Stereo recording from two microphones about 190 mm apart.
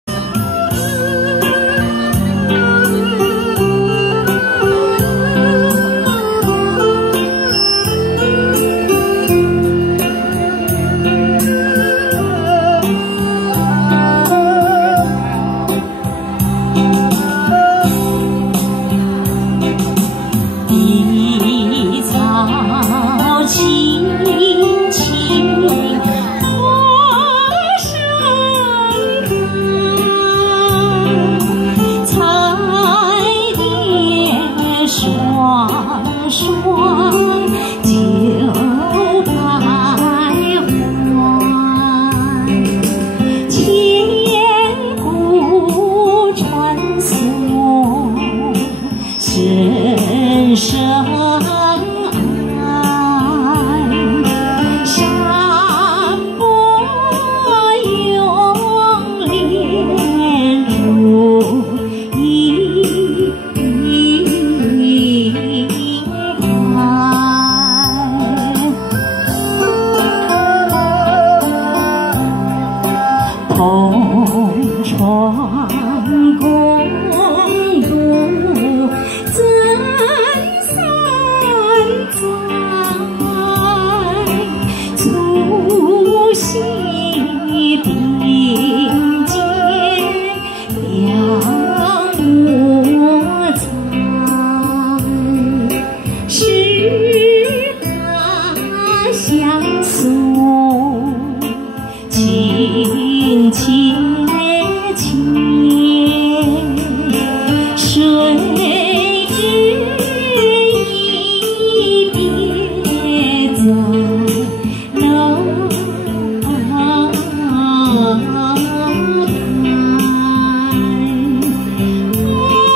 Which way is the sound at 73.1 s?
25° right (ahead or behind).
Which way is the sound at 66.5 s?
30° right (ahead or behind).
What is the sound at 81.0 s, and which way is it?
Humming, 50° right (ahead or behind).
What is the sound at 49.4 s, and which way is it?
Music, 35° right (ahead or behind).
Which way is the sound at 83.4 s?
35° right (ahead or behind).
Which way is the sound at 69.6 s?
25° right (ahead or behind).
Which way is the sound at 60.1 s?
35° right (ahead or behind).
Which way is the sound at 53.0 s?
35° right (ahead or behind).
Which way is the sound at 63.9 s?
55° right (ahead or behind).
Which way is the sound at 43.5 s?
35° right (ahead or behind).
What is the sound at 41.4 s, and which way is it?
Music, 50° right (ahead or behind).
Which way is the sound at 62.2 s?
35° right (ahead or behind).